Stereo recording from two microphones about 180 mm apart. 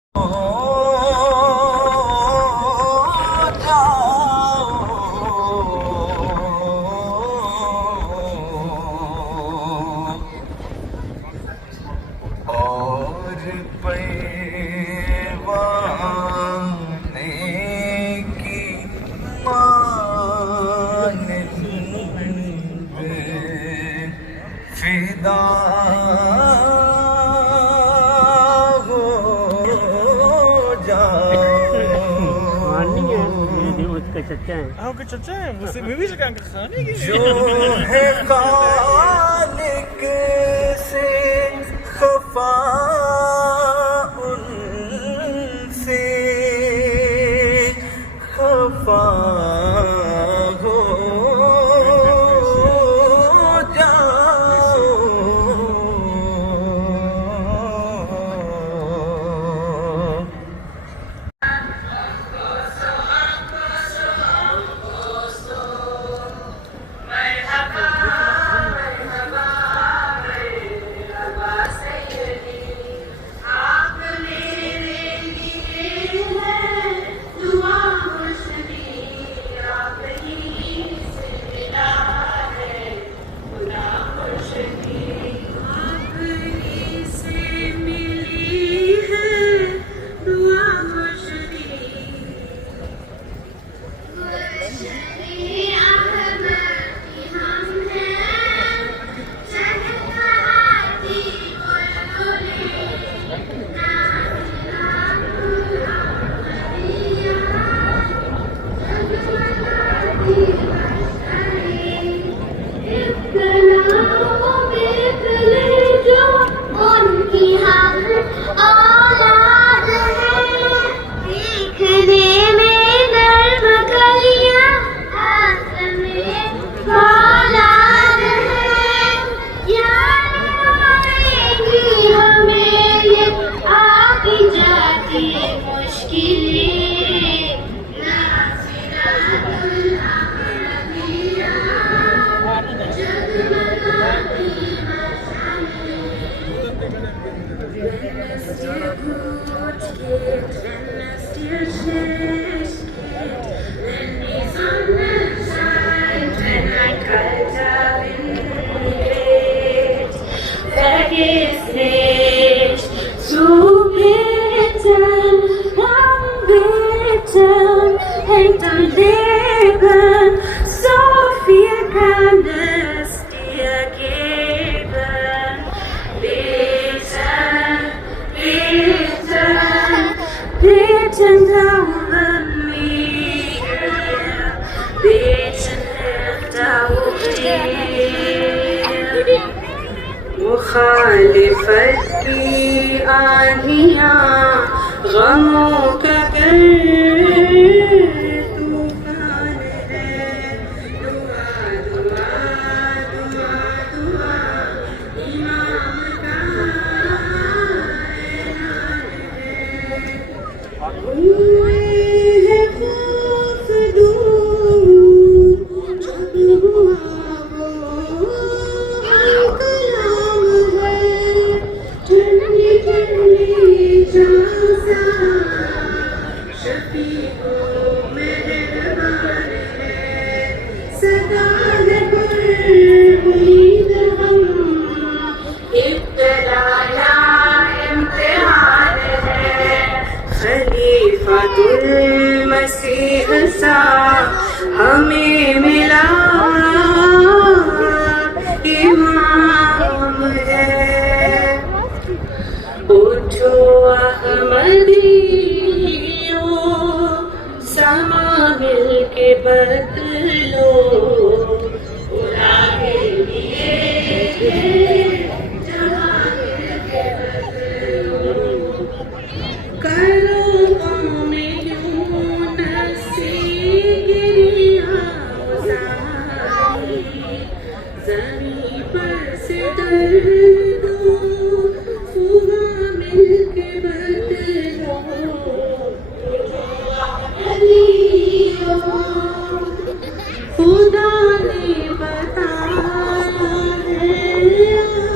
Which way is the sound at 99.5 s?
80° right.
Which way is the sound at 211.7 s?
50° right (ahead or behind).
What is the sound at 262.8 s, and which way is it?
Choir, 45° right (ahead or behind).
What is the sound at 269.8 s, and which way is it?
Music, 55° right (ahead or behind).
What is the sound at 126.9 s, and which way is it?
Child singing, centre (ahead or behind).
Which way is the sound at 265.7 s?
45° right (ahead or behind).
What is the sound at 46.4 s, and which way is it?
Music, 25° left (ahead or behind).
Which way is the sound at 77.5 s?
20° right (ahead or behind).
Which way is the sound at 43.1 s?
20° left (ahead or behind).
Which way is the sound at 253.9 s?
25° right (ahead or behind).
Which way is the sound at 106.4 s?
75° right (ahead or behind).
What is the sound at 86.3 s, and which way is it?
Music, 65° right (ahead or behind).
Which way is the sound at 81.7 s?
35° right (ahead or behind).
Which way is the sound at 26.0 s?
75° left (ahead or behind).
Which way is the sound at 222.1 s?
35° right (ahead or behind).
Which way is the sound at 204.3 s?
80° right.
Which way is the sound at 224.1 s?
55° right (ahead or behind).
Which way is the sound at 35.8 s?
10° left (ahead or behind).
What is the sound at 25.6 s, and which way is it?
Music, 50° left (ahead or behind).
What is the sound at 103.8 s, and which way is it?
Music, 70° right (ahead or behind).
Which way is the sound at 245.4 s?
Centre (ahead or behind).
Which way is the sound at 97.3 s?
70° right (ahead or behind).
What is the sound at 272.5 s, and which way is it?
Music, 75° right (ahead or behind).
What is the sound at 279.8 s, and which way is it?
Yodeling, 70° right (ahead or behind).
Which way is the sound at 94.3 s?
50° right (ahead or behind).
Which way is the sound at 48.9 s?
45° left (ahead or behind).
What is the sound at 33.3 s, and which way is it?
Music, 70° right (ahead or behind).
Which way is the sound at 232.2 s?
55° right (ahead or behind).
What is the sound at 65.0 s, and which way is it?
Music, 25° left (ahead or behind).